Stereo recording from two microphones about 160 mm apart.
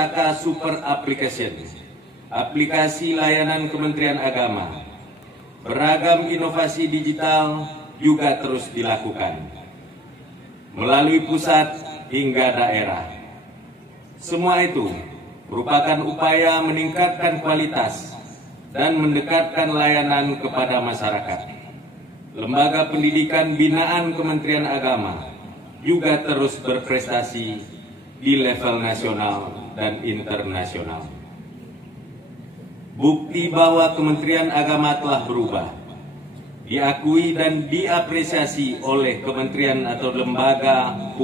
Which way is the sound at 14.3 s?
20° right (ahead or behind).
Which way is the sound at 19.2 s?
20° right (ahead or behind).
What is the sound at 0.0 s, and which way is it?
A man's voice, 20° right (ahead or behind).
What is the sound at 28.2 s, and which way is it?
A man's voice, 20° right (ahead or behind).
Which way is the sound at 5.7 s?
20° right (ahead or behind).